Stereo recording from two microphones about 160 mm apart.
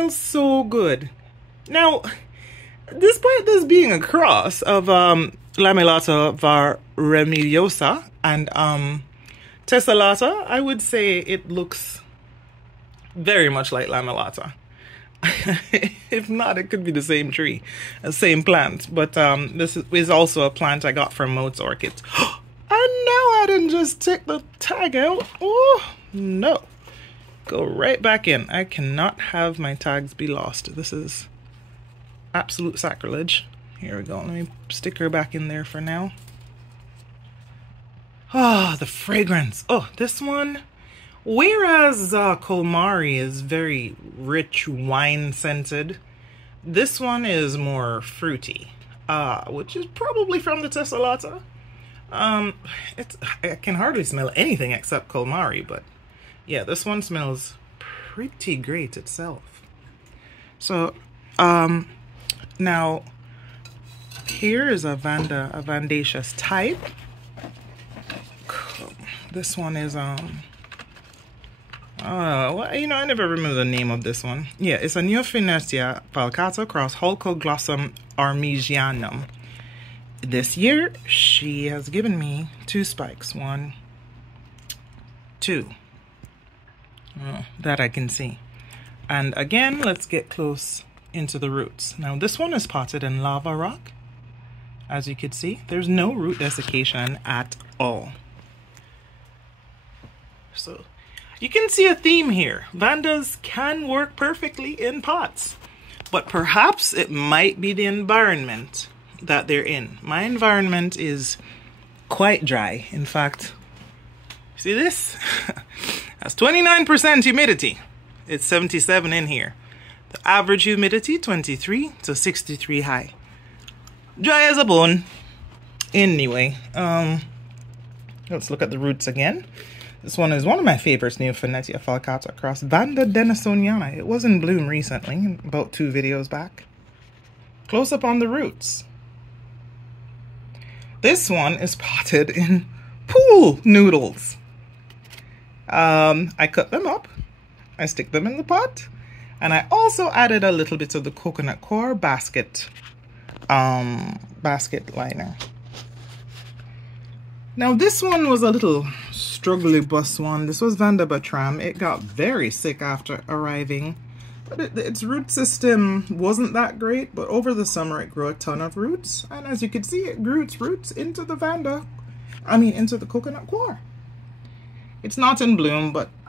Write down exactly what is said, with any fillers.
so good. Now, despite this being a cross of um, Lamellata vermillosa and um, Tessellata, I would say it looks very much like Lamellata. If not, it could be the same tree, the same plant. But um, this is also a plant I got from Moats Orchids. And now I didn't just take the tag out. Oh, no. Go right back in. I cannot have my tags be lost. This is absolute sacrilege. Here we go. Let me stick her back in there for now. Ah, oh, the fragrance. Oh, this one. Whereas uh, Kolmari is very rich wine scented, this one is more fruity, uh, which is probably from the Tessellata. Um, it's, I can hardly smell anything except Kolmari, but yeah, this one smells pretty great itself. So, um, now here is a Vanda, a Vandaceous type. This one is, um, uh, well, you know, I never remember the name of this one. Yeah, it's a Neophynetia falcata cross Holcoglossum armesianum. This year, she has given me two spikes. One, two. Oh, that I can see. And again, let's get close into the roots. Now, this one is potted in lava rock. As you can see, there's no root desiccation at all. So, you can see a theme here. Vandas can work perfectly in pots, but perhaps it might be the environment that they're in. My environment is quite dry. In fact, see this? That's twenty-nine percent humidity. It's seventy-seven in here. The average humidity, twenty-three to sixty-three high. Dry as a bone. Anyway, um, let's look at the roots again. This one is one of my favorites, Neophynetia falcata across Vanda denisoniana. It was in bloom recently, about two videos back. Close up on the roots. This one is potted in pool noodles. Um, I cut them up, I stick them in the pot, and I also added a little bit of the coconut coir basket, um, basket liner. Now this one was a little struggly bus one. This was Vanda Batram. It got very sick after arriving, but it, its root system wasn't that great, but over the summer it grew a ton of roots, and as you can see, it grew its roots into the Vanda, I mean into the coconut coir. It's not in bloom, but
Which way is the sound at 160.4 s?
10° right (ahead or behind).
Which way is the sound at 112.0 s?
30° left (ahead or behind).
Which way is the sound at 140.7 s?
Centre (ahead or behind).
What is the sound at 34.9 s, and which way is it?
Speech, 30° right (ahead or behind).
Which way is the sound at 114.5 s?
10° left (ahead or behind).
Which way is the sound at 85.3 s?
5° left (ahead or behind).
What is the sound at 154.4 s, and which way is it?
Speech, 5° right (ahead or behind).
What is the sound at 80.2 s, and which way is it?
Speech, 5° left (ahead or behind).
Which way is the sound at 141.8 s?
5° right (ahead or behind).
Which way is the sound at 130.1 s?
30° left (ahead or behind).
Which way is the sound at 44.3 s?
Centre (ahead or behind).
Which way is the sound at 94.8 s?
10° right (ahead or behind).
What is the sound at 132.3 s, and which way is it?
Speech, 25° left (ahead or behind).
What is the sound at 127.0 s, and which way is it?
Speech, 20° left (ahead or behind).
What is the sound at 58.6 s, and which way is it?
Speech, 30° right (ahead or behind).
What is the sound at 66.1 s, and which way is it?
Speech, 5° left (ahead or behind).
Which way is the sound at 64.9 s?
5° right (ahead or behind).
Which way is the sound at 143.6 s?
5° left (ahead or behind).